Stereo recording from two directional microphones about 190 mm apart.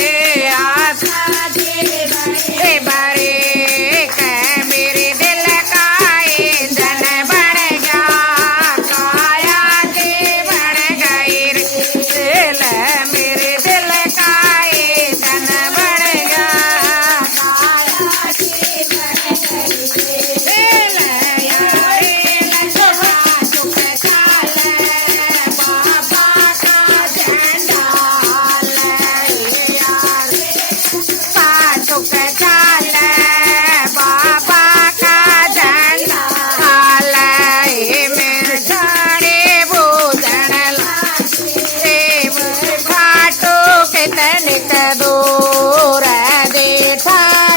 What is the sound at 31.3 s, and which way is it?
Music, 20° right (ahead or behind).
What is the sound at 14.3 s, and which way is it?
Music, 10° right (ahead or behind).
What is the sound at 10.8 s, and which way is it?
Music, 5° right (ahead or behind).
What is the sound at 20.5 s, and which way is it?
Music, 35° right (ahead or behind).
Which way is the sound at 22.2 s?
35° right (ahead or behind).